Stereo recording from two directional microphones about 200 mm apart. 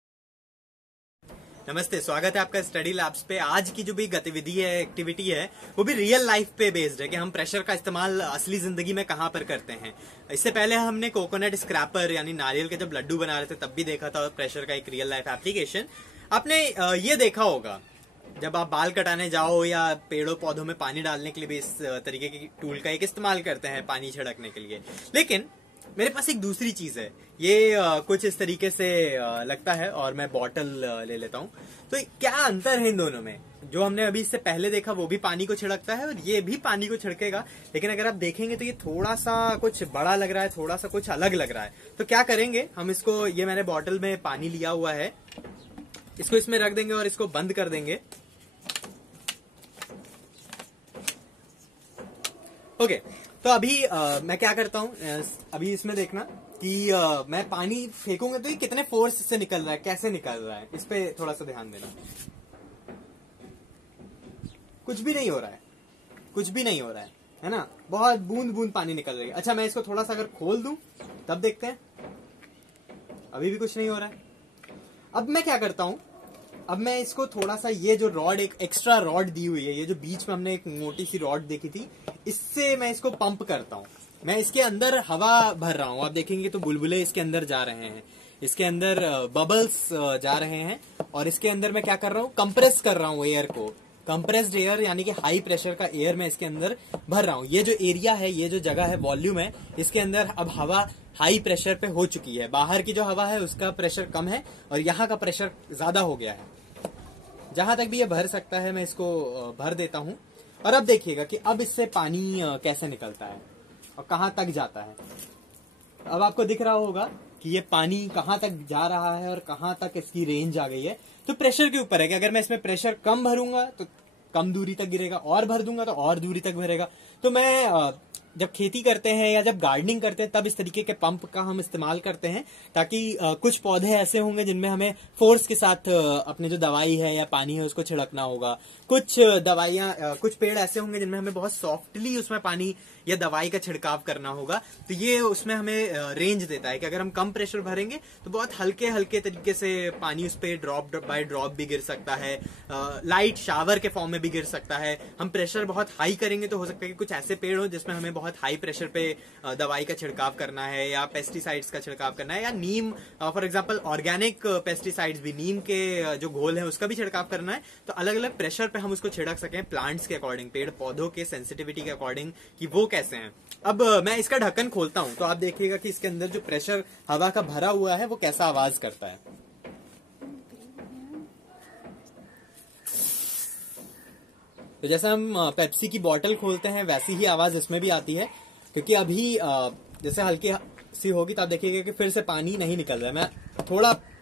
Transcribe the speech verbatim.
नमस्ते, स्वागत है आपका स्टडी लैब्स पे। आज की जो भी गतिविधि है, एक्टिविटी है, वो भी रियल लाइफ पे बेस्ड है कि हम प्रेशर का इस्तेमाल असली जिंदगी में कहाँ पर करते हैं। इससे पहले हमने कोकोनट स्क्रैपर यानी नारियल के जब लड्डू बना रहे थे तब भी देखा था प्रेशर का एक रियल लाइफ एप्लीकेशन। आपने ये देखा होगा जब आप बाल कटाने जाओ या पेड़ों पौधों में पानी डालने के लिए भी इस तरीके की टूल का एक इस्तेमाल करते हैं पानी छिड़कने के लिए। लेकिन मेरे पास एक दूसरी चीज है, ये आ, कुछ इस तरीके से आ, लगता है और मैं बॉटल ले लेता हूँ। तो क्या अंतर है इन दोनों में? जो हमने अभी इससे पहले देखा वो भी पानी को छिड़कता है और ये भी पानी को छिड़केगा, लेकिन अगर आप देखेंगे तो ये थोड़ा सा कुछ बड़ा लग रहा है, थोड़ा सा कुछ अलग लग रहा है। तो क्या करेंगे हम इसको, ये मैंने बॉटल में पानी लिया हुआ है, इसको इसमें रख देंगे और इसको बंद कर देंगे। ओके okay, तो अभी आ, मैं क्या करता हूँ, अभी इसमें देखना कि आ, मैं पानी फेंकूंगा तो ये कितने फोर्स से निकल रहा है, कैसे निकल रहा है, इस पे थोड़ा सा ध्यान देना। कुछ भी नहीं हो रहा है, कुछ भी नहीं हो रहा है, है ना, बहुत बूंद बूंद पानी निकल रही है। अच्छा, मैं इसको थोड़ा सा अगर खोल दूं तब देखते हैं, अभी भी कुछ नहीं हो रहा है। अब मैं क्या करता हूं, अब मैं इसको थोड़ा सा, ये जो रॉड, एक एक्स्ट्रा रॉड दी हुई है, ये जो बीच में हमने एक मोटी सी रॉड देखी थी, इससे मैं इसको पंप करता हूं। मैं इसके अंदर हवा भर रहा हूं, आप देखेंगे तो बुलबुले इसके अंदर जा रहे हैं, इसके अंदर बबल्स जा रहे हैं और इसके अंदर मैं क्या कर रहा हूं, कंप्रेस कर रहा हूं एयर को। कंप्रेस्ड एयर यानी कि हाई प्रेशर का एयर मैं इसके अंदर भर रहा हूं। ये जो एरिया है, ये जो जगह है, वॉल्यूम है, इसके अंदर अब हवा हाई प्रेशर पे हो चुकी है। बाहर की जो हवा है उसका प्रेशर कम है और यहाँ का प्रेशर ज्यादा हो गया है। जहां तक भी ये भर सकता है मैं इसको भर देता हूं और अब देखिएगा कि अब इससे पानी कैसे निकलता है और कहां तक जाता है। अब आपको दिख रहा होगा कि ये पानी कहां तक जा रहा है और कहां तक इसकी रेंज आ गई है। तो प्रेशर के ऊपर है कि अगर मैं इसमें प्रेशर कम भरूंगा तो कम दूरी तक गिरेगा, और भर दूंगा तो और दूरी तक भरेगा। तो मैं जब खेती करते हैं या जब गार्डनिंग करते हैं तब इस तरीके के पंप का हम इस्तेमाल करते हैं, ताकि कुछ पौधे ऐसे होंगे जिनमें हमें फोर्स के साथ अपने जो दवाई है या पानी है उसको छिड़कना होगा। कुछ दवाइयां, कुछ पेड़ ऐसे होंगे जिनमें हमें बहुत सॉफ्टली उसमें पानी या दवाई का छिड़काव करना होगा। तो ये उसमें हमें रेंज देता है कि अगर हम कम प्रेशर भरेंगे तो बहुत हल्के हल्के तरीके से पानी उस पर ड्रॉप बाय ड्रॉप भी गिर सकता है, लाइट शावर के फॉर्म में भी गिर सकता है। हम प्रेशर बहुत हाई करेंगे तो हो सकता है कि कुछ ऐसे पेड़ हो जिसमें हमें बहुत हाई प्रेशर पे दवाई का छिड़काव करना है या पेस्टिसाइड्स का छिड़काव करना है, या नीम फॉर एग्जांपल ऑर्गेनिक पेस्टिसाइड्स भी, नीम के जो घोल है उसका भी छिड़काव करना है। तो अलग अलग प्रेशर पे हम उसको छिड़क सकें प्लांट्स के अकॉर्डिंग, पेड़ पौधों के सेंसिटिविटी के अकॉर्डिंग कि वो कैसे हैं। अब मैं इसका ढक्कन खोलता हूं तो आप देखिएगा कि इसके अंदर जो प्रेशर हवा का भरा हुआ है वो कैसा आवाज करता है। तो जैसा हम पेप्सी की बोतल खोलते हैं वैसी ही आवाज इसमें भी आती है, क्योंकि अभी जैसे हल्की सी होगी तो आप देखिएगा कि फिर से पानी नहीं निकल रहा है। मैं थोड़ा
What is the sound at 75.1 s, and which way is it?
A man's voice, 20° left (ahead or behind).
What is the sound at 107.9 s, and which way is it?
A man's voice, 25° left (ahead or behind).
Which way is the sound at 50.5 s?
Centre (ahead or behind).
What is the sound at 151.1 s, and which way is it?
Speech, centre (ahead or behind).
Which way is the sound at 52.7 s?
5° left (ahead or behind).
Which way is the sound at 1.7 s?
Centre (ahead or behind).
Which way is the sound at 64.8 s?
15° left (ahead or behind).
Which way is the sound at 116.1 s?
30° left (ahead or behind).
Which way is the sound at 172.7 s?
5° left (ahead or behind).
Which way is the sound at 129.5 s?
30° left (ahead or behind).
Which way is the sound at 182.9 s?
Centre (ahead or behind).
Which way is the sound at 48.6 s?
Centre (ahead or behind).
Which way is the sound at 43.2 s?
5° left (ahead or behind).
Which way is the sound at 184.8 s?
25° left (ahead or behind).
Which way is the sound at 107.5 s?
25° left (ahead or behind).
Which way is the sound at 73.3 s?
15° left (ahead or behind).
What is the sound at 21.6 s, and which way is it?
A man's voice, centre (ahead or behind).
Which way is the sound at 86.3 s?
25° left (ahead or behind).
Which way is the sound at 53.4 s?
5° left (ahead or behind).